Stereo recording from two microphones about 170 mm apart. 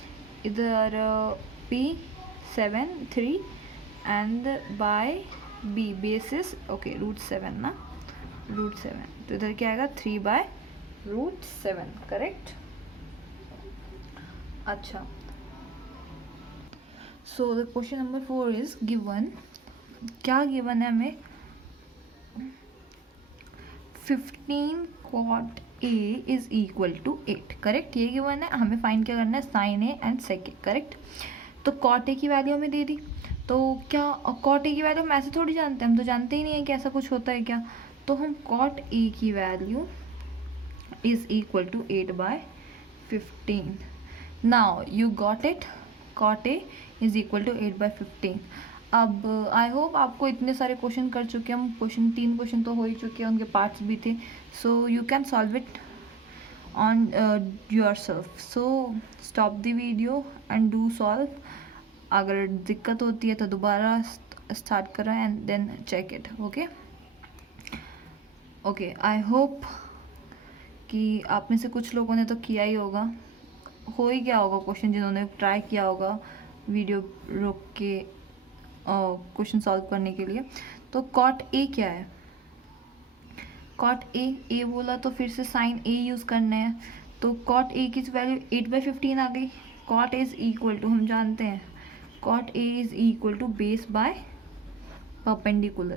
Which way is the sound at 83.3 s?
60° right (ahead or behind).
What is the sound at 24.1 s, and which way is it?
A woman's voice, 60° right (ahead or behind).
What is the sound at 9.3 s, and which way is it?
Speech, 50° right (ahead or behind).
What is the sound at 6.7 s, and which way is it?
Speech, 50° right (ahead or behind).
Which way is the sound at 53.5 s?
35° right (ahead or behind).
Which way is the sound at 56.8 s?
65° right (ahead or behind).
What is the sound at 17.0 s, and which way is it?
Speech, 35° right (ahead or behind).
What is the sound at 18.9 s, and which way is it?
Speech, 50° right (ahead or behind).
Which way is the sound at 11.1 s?
30° right (ahead or behind).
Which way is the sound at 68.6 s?
55° right (ahead or behind).